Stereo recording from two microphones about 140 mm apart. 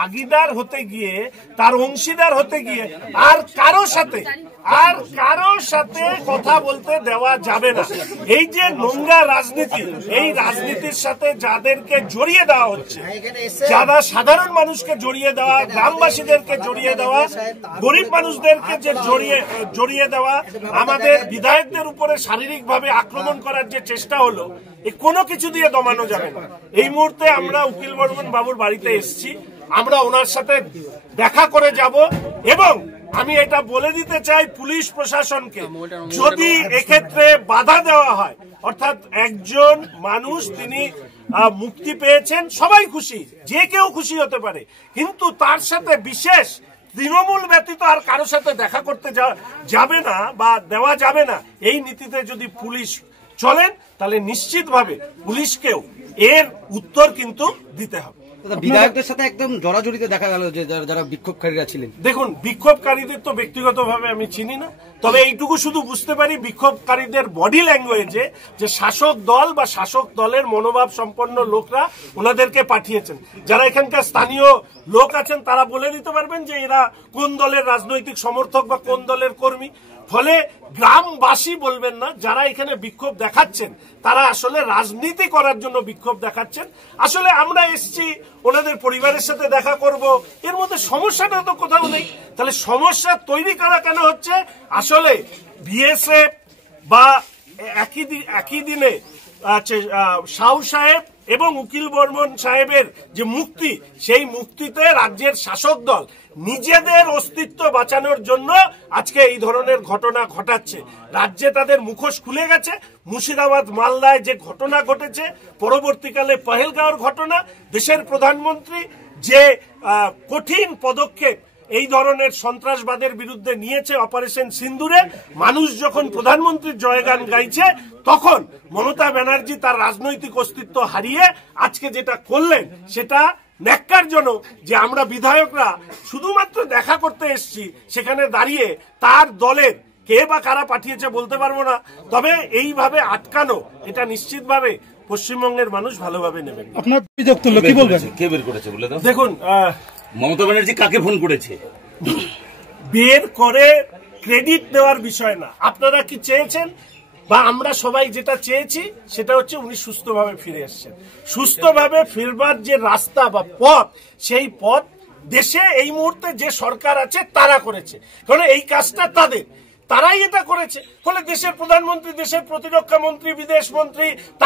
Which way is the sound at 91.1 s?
35° left (ahead or behind).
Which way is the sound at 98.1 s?
40° left (ahead or behind).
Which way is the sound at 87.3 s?
35° left (ahead or behind).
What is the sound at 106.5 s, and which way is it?
A man's voice, 40° left (ahead or behind).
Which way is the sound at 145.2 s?
35° left (ahead or behind).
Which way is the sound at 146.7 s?
90° left.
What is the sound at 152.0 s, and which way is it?
Speech, 45° left (ahead or behind).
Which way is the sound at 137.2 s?
40° left (ahead or behind).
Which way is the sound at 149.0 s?
10° left (ahead or behind).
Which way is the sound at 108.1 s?
10° left (ahead or behind).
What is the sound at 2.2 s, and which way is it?
A man's voice, centre (ahead or behind).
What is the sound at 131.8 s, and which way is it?
Speech, centre (ahead or behind).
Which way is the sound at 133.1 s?
40° left (ahead or behind).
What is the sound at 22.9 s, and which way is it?
A man's voice, centre (ahead or behind).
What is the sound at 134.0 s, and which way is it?
Speech, 10° left (ahead or behind).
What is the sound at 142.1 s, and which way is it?
Speech, 35° left (ahead or behind).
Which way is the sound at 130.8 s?
35° left (ahead or behind).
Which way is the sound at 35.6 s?
5° left (ahead or behind).